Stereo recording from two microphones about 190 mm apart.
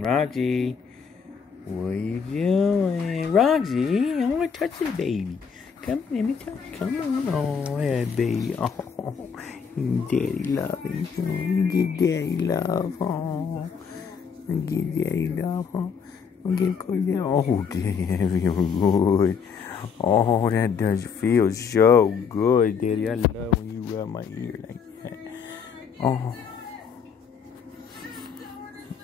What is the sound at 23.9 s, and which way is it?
Speech, 20° left (ahead or behind).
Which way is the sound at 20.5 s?
15° left (ahead or behind).